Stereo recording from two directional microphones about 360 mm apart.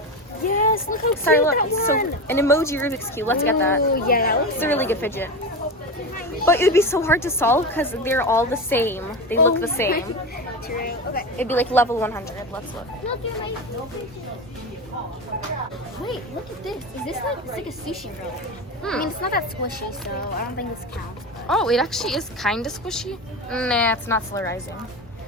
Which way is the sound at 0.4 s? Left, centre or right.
Left.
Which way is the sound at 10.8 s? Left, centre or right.
Left.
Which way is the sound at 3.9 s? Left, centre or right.
Left.